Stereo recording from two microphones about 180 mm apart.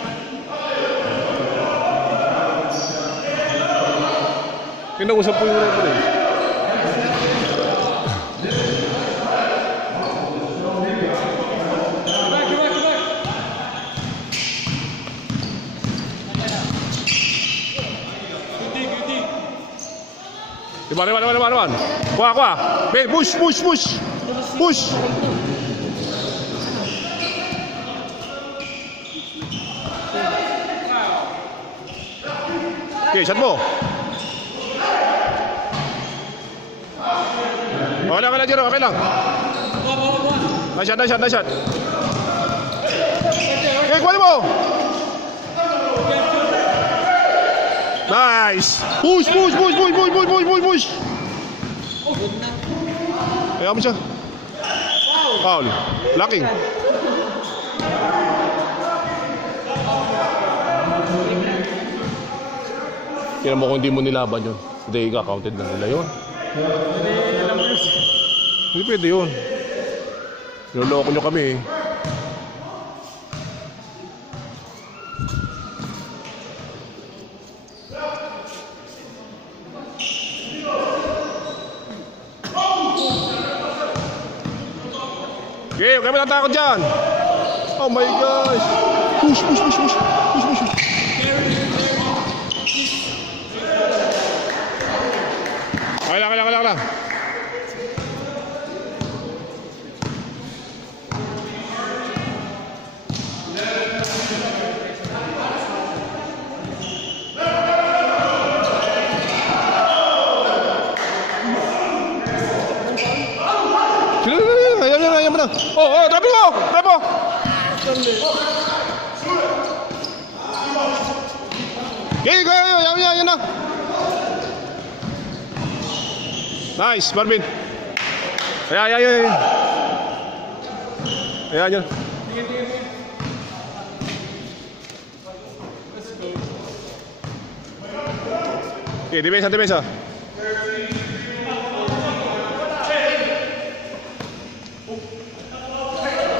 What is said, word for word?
Kinausap po yung referee. Depan, depan, depan, depan, depan. Kuah, kuah. Baik, push, push, push. Push. Okay, shot mo. Okay lang, okay lang, Jero, okay lang. Nice shot, nice shot, nice shot. Okay, kuha mo. Nice. Push, push, push, push, push, push, push, push, push. Kaya mo siya. Foul. Blocking. Kaya mo kung hindi mo nilaban yun. Hindi ka counted na nila yun. Hindi pwede yun. Niloloko nyo kami eh. Okay, huwag kami natakot dyan. Oh my gosh. Push, push, push, push. Push, push, push. Okay lang, okay lang, okay lang. Oh, oh, tapi mo! Tapi mo! Okay, go, yan, yan, yan na. Nice, Marvin. Ayan, ayan, ayan. Ayan, ayan. Okay, depensa, depensa.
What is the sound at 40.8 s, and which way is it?
A man's voice, 20° left (ahead or behind).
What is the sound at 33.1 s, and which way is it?
Speech, 15° left (ahead or behind).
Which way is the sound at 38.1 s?
20° left (ahead or behind).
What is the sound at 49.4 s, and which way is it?
Speech, 35° left (ahead or behind).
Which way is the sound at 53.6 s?
25° left (ahead or behind).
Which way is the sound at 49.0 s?
25° left (ahead or behind).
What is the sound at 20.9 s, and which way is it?
A man's voice, 25° left (ahead or behind).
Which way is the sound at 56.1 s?
20° left (ahead or behind).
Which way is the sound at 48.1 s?
15° left (ahead or behind).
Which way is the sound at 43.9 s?
20° left (ahead or behind).